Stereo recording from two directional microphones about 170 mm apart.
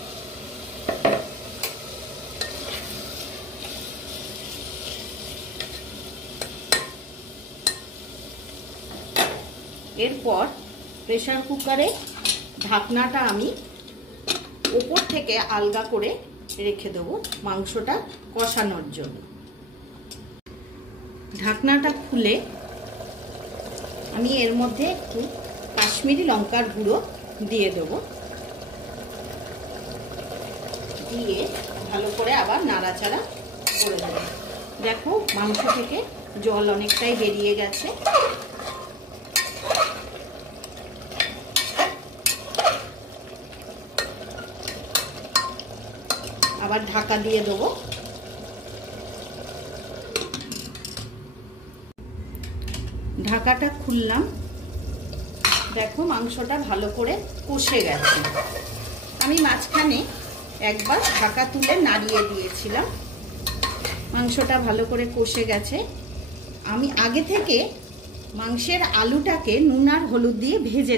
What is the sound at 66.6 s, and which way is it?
A woman's voice, 50° right (ahead or behind).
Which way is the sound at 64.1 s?
60° right (ahead or behind).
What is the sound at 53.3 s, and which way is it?
A woman's voice, 50° right (ahead or behind).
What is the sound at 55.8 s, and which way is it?
Speech, 40° right (ahead or behind).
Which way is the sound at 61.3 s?
65° right (ahead or behind).